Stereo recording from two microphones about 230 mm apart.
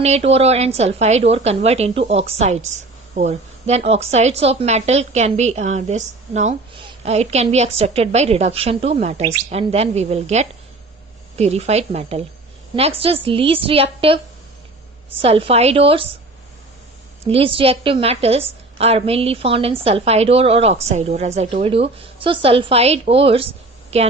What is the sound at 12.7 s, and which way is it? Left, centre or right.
A woman's voice, right.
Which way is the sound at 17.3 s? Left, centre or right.
Right.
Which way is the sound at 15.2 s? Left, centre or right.
Right.